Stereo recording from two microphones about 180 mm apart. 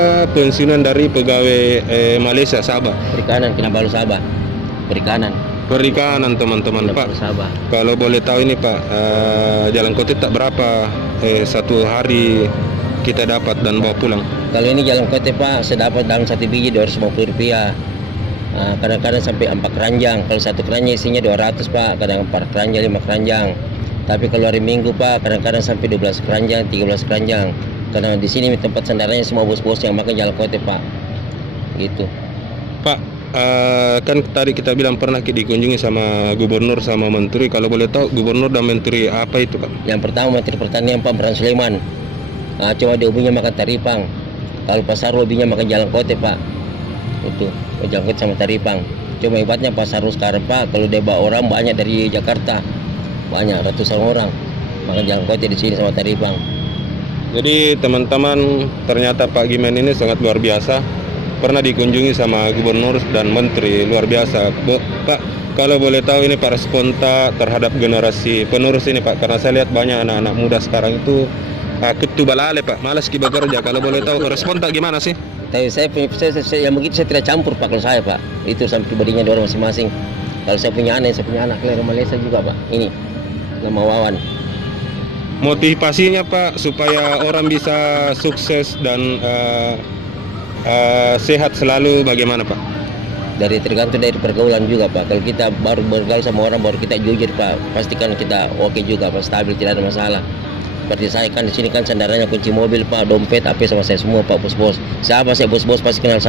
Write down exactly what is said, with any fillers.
Pensiunan dari pegawai eh, Malaysia, Sabah. Perikanan, Kinabalu Sabah. Perikanan. Perikanan teman-teman Pak. Sabah. Kalau boleh tahu ini Pak, uh, jalan kote tak berapa eh, satu hari kita dapat dan bawa pulang? Kalau ini jalan kote Pak, saya dapat dalam satu biji dua ratus lima puluh rupiah. Kadang-kadang uh, sampai empat keranjang. Kalau satu keranjang isinya dua ratus Pak, kadang empat keranjang, lima keranjang. Tapi kalau hari Minggu Pak, kadang-kadang sampai dua belas keranjang, tiga belas keranjang. Karena di sini tempat sandarannya semua bos-bos yang makan jalan kote Pak. Gitu. Pak, uh, kan tadi kita bilang pernah dikunjungi sama gubernur sama menteri. Kalau boleh tahu gubernur dan menteri apa itu Pak? Yang pertama Menteri Pertanian Pak Bran Sulaiman. Uh, cuma dia hobinya makan taripang. Kalau Pasar hobinya makan jalan kote Pak. Itu jalan kote sama taripang. Cuma hebatnya Pasar sekarang Pak, kalau dia bawa orang banyak dari Jakarta, banyak ratusan orang makan jalan kote di sini sama taripang. Jadi teman-teman, ternyata Pak Gimen ini sangat luar biasa. Pernah dikunjungi sama gubernur dan menteri, luar biasa. Pak, kalau boleh tahu ini Pak, respon terhadap generasi penerus ini Pak, karena saya lihat banyak anak-anak muda sekarang itu aktif tuh balale Pak, malas kita bekerja. Kalau boleh tahu respon tak gimana sih? Tapi saya, saya, saya yang begitu saya tidak campur Pak, kalau saya Pak, itu sampai pribadinya dua orang masing-masing. Kalau saya punya anak, saya punya anak dari Malaysia juga Pak. Ini nama Wawan. Motivasinya Pak supaya orang bisa sukses dan uh, uh, sehat selalu bagaimana Pak? Dari tergantung dari pergaulan juga Pak. Kalau kita baru bergaul sama orang baru kita jujur Pak, pastikan kita oke okay juga Pak, stabil, tidak ada masalah. Seperti saya kan di sini kan sandarannya kunci mobil Pak, dompet, H P sama saya semua Pak, bos-bos. Siapa saya bos-bos pasti kenal saya.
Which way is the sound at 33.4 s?
55° right (ahead or behind).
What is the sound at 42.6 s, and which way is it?
Speech, 70° right (ahead or behind).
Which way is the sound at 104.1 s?
55° right (ahead or behind).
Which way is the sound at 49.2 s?
75° right (ahead or behind).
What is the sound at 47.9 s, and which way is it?
Speech, 70° right (ahead or behind).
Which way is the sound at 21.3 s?
70° right (ahead or behind).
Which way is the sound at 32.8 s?
35° right (ahead or behind).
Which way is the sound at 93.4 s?
70° right (ahead or behind).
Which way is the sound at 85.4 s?
40° right (ahead or behind).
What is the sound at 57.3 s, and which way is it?
Speech, 30° right (ahead or behind).